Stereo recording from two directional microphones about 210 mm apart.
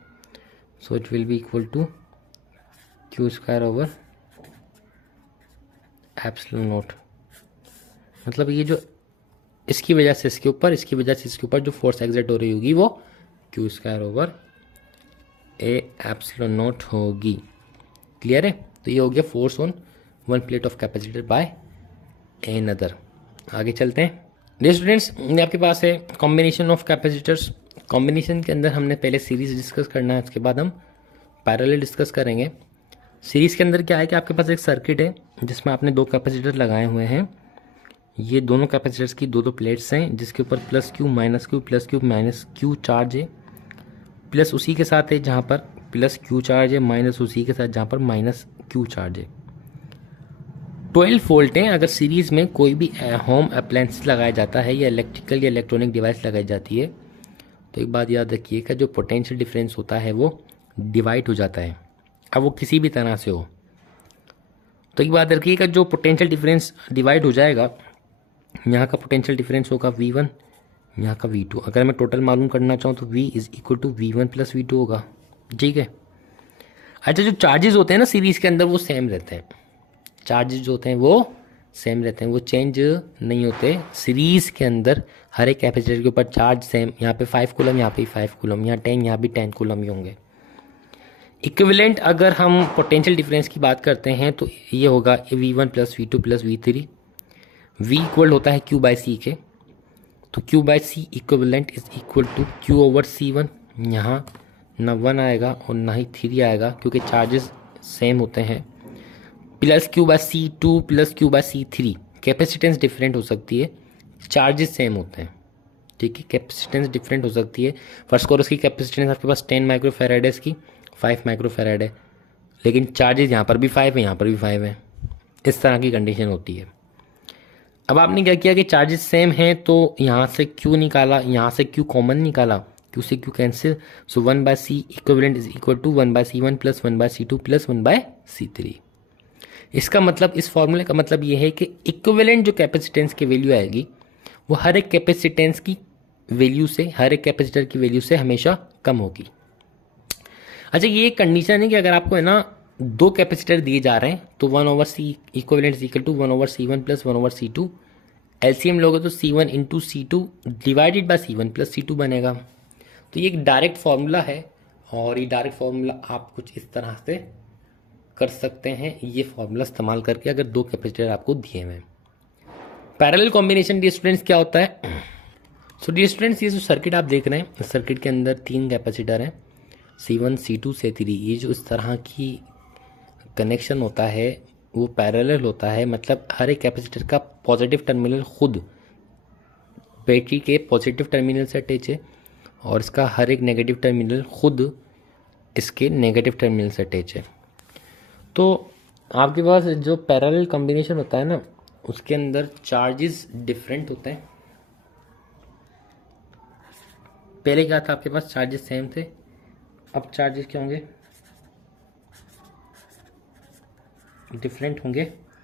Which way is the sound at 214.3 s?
45° left (ahead or behind).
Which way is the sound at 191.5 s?
40° left (ahead or behind).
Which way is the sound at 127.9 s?
50° left (ahead or behind).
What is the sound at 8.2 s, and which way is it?
Speech, 50° left (ahead or behind).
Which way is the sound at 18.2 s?
45° left (ahead or behind).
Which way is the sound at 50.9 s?
60° left (ahead or behind).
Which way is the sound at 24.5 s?
40° left (ahead or behind).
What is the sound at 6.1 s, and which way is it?
Speech, 55° left (ahead or behind).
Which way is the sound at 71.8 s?
55° left (ahead or behind).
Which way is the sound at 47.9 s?
60° left (ahead or behind).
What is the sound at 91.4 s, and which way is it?
Speech, 55° left (ahead or behind).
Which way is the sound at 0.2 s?
55° left (ahead or behind).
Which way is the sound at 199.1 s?
25° left (ahead or behind).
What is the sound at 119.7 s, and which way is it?
Speech, 50° left (ahead or behind).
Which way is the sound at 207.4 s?
55° left (ahead or behind).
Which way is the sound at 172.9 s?
45° left (ahead or behind).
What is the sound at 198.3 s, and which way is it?
Speech, 35° left (ahead or behind).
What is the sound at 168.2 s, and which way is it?
Speech, 40° left (ahead or behind).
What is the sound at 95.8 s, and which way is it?
Speech, 55° left (ahead or behind).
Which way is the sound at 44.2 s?
60° left (ahead or behind).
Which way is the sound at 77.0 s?
60° left (ahead or behind).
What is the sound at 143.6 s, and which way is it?
Speech, 45° left (ahead or behind).